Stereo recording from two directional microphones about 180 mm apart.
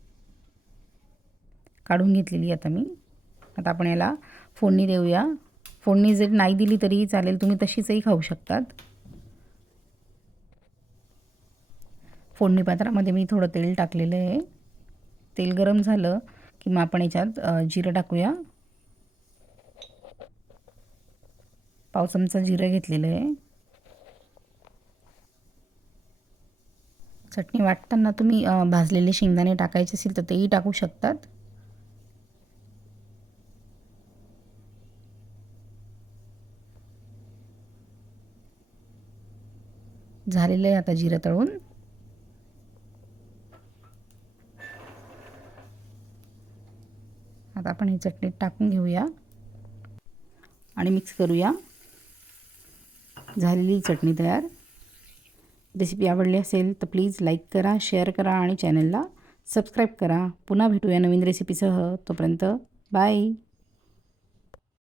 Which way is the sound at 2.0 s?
10° right (ahead or behind).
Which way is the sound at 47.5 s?
20° right (ahead or behind).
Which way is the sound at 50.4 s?
10° right (ahead or behind).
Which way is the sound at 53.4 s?
15° right (ahead or behind).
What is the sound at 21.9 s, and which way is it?
Speech, 10° right (ahead or behind).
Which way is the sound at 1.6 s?
10° right (ahead or behind).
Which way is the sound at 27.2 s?
20° right (ahead or behind).